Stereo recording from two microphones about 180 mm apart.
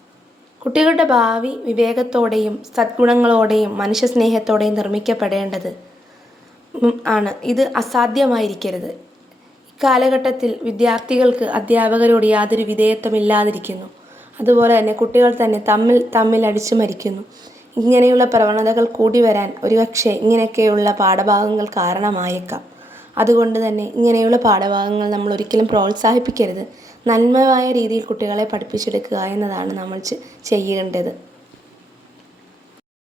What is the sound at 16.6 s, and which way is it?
A woman's voice, 15° right (ahead or behind).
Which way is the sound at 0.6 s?
5° right (ahead or behind).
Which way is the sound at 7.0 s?
5° left (ahead or behind).